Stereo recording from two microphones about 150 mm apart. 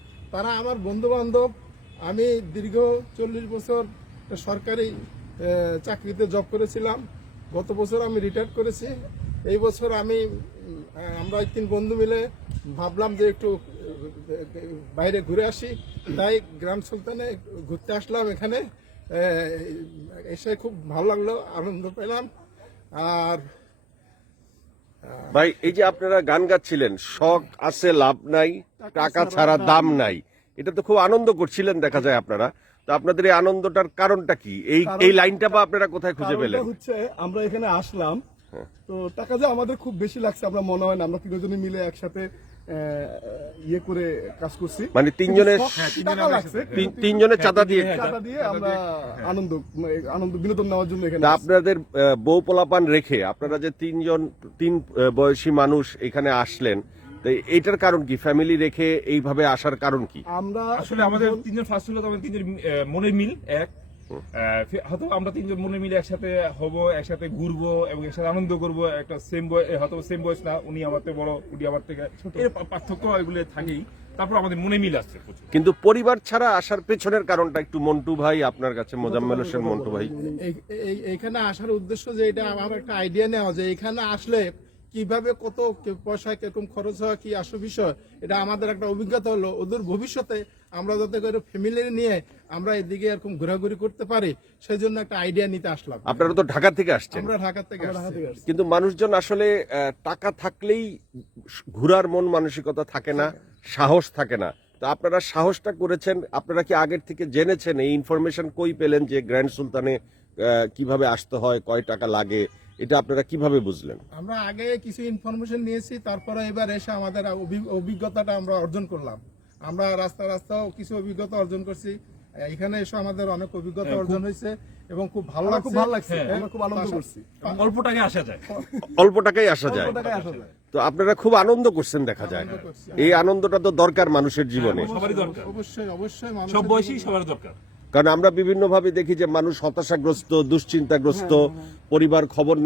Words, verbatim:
তারা আমার বন্ধু বান্ধব। আমি দীর্ঘ চল্লিশ বছর সরকারি চাকরিতে জব করেছিলাম। গত বছর আমি রিটায়ার করেছি। এই বছর আমি আমরা তিন বন্ধু মিলে ভাবলাম যে একটু বাইরে ঘুরে আসি, তাই গ্র্যান্ড সুলতানে ঘুরতে আসলাম। এখানে এসে খুব ভালো লাগলো, আনন্দ পেলাম। আর ভাই, এই যে আপনারা গান গাচ্ছিলেন, শখ আছে লাভ নাই, টাকা ছাড়া দাম নাই, এটা তো খুব আনন্দ করছিলেন দেখা যায় আপনারা। তো আপনাদের এই আনন্দটার কারণটা কি? এই এই লাইনটা বা আপনারা কোথায় খুঁজে পেলেন? হচ্ছে আমরা এখানে আসলাম, তো টাকা যে আমাদের খুব বেশি লাগছে আমরা মনে হয় না। আমরা তিনজনে মিলে একসাথে ইয়ে করে কাজ করছি, মানে তিনজনের তিনজনের চাঁদা দিয়ে চাঁদা দিয়ে আমরা আনন্দ আনন্দ বিনোদন নেওয়ার জন্য এখানে। আপনাদের বউ পোলাপান রেখে আপনারা যে তিনজন তিন বয়সী মানুষ এখানে আসলেন, এইটার কারণ কি? ফ্যামিলি রেখে এইভাবে আসার কারণ কি? আমরা আসলে আমাদের তিনজন ফার্স্ট হলো আমাদের তিনজন মনের মিল এক, হয়তো আমরা তিনজন মনে মিলে একসাথে হব, একসাথে ঘুরবো এবং একসাথে আনন্দ করবো। একটা সেম বয়স, হয়তো সেম বয়স না, উনি আমার থেকে বড়, উনি আমার থেকে, এর পার্থক্য এগুলো থাকেই। তারপর আমাদের মনে মিল আসছে। কিন্তু পরিবার ছাড়া আসার পেছনের কারণটা একটু মন্টু ভাই আপনার কাছে, মোজাম্মেল হোসেন মন্টু ভাই। এখানে আসার উদ্দেশ্য যে এটা আমার একটা আইডিয়া নেওয়া, যে এখানে আসলে কিভাবে কত পয়সা কিরকম খরচ হয়, কি আসল বিষয়, এটা আমাদের একটা অভিজ্ঞতা হলো। ওদের ভবিষ্যতে আমরা যাতে করে ফ্যামিলি নিয়ে আমরা এদিকে এরকম ঘোরাঘুরি করতে পারি, সেই জন্য একটা আইডিয়া নিতে আসলাম। আপনারা তো ঢাকা থেকে আসছেন? আমরা ঢাকা থেকে আসছি। কিন্তু মানুষজন আসলে টাকা থাকলেই ঘোরার মন মানসিকতা থাকে না, সাহস থাকে না। তো আপনারা সাহসটা করেছেন। আপনারা কি আগের থেকে জেনেছেন? এই ইনফরমেশন কই পেলেন যে গ্র্যান্ড সুলতানে কিভাবে আসতে হয়, কয় টাকা লাগে, এটা আপনারা কিভাবে বুঝলেন? আমরা আগে কিছু ইনফরমেশন নিয়েছি, তারপরে এবার এসে আমাদের অভিজ্ঞতাটা আমরা অর্জন করলাম। আমরা রাস্তা রাস্তাও কিছু অভিজ্ঞতা অর্জন করছি। এখানে এসে আমাদের অনেক অভিজ্ঞতা অর্জন হয়েছে এবং খুব ভালো লাগছে, খুব ভালো লাগছে, আমরা খুব আনন্দ করছি। অল্প টাকায় আসা যায়, অল্প টাকায় আসা যায়। তো আপনারা খুব আনন্দ করছেন দেখা যায়। এই আনন্দটা তো দরকার মানুষের জীবনে, সবারই দরকার। অবশ্যই অবশ্যই সব বয়সী সবার দরকার। কারণ আমরা বিভিন্ন ভাবে দেখি যে মানুষ হতাশাগ্রস্ত, দুশ্চিন্তাগ্রস্ত, পরিবার খবর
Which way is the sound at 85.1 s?
60° left (ahead or behind).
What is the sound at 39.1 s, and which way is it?
Speech, 50° left (ahead or behind).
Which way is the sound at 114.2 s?
70° left (ahead or behind).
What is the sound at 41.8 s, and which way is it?
Speech, 45° left (ahead or behind).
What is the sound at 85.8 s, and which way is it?
A man's voice, 50° left (ahead or behind).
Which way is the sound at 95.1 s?
50° left (ahead or behind).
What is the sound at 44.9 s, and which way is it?
A man's voice, 15° left (ahead or behind).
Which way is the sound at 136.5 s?
90° left.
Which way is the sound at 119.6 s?
70° left (ahead or behind).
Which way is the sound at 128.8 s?
10° left (ahead or behind).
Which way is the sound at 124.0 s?
35° left (ahead or behind).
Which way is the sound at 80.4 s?
50° left (ahead or behind).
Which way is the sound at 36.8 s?
40° left (ahead or behind).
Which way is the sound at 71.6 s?
90° left.